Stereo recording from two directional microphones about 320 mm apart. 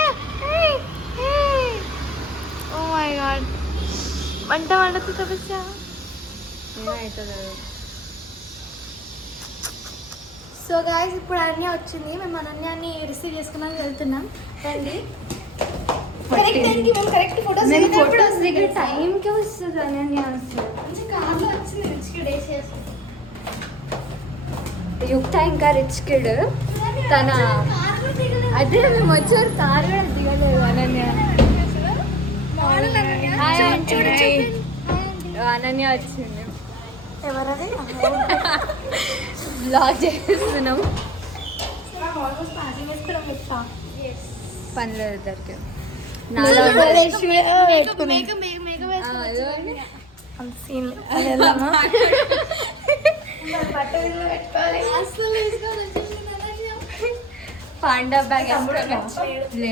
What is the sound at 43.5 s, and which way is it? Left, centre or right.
A woman's voice, centre.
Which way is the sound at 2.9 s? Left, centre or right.
Centre.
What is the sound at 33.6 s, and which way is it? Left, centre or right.
Music, left.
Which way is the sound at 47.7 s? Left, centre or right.
Centre.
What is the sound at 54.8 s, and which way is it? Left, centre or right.
A child's voice, centre.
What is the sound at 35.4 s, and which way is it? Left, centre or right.
A woman's voice, centre.